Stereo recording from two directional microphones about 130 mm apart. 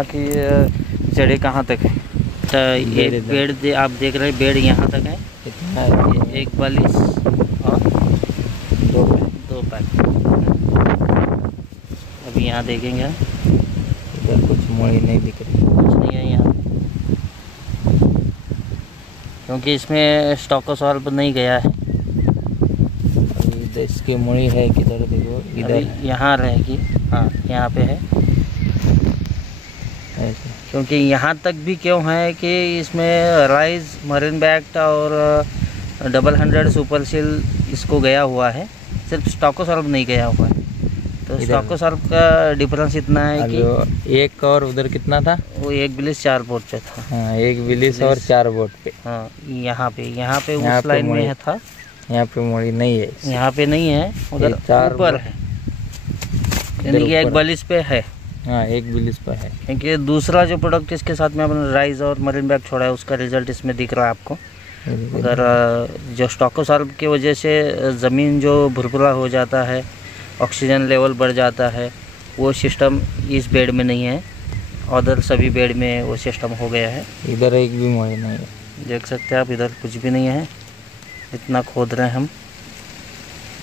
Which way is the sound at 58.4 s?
45° left (ahead or behind).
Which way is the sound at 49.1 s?
5° left (ahead or behind).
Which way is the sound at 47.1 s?
40° left (ahead or behind).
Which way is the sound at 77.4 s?
55° left (ahead or behind).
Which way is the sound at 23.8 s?
45° left (ahead or behind).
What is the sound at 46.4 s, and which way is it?
Speech, 15° left (ahead or behind).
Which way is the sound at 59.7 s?
Centre (ahead or behind).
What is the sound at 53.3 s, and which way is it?
Speech, 5° left (ahead or behind).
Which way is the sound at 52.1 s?
20° left (ahead or behind).